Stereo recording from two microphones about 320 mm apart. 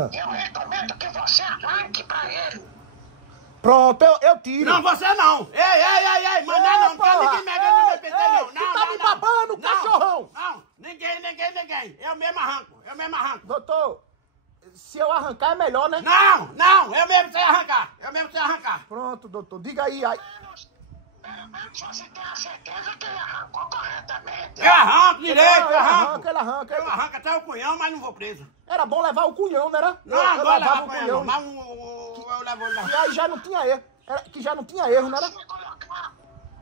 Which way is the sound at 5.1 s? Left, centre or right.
Centre.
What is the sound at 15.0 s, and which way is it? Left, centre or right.
Speech, centre.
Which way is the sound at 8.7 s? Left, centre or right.
Centre.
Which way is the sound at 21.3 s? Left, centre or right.
Right.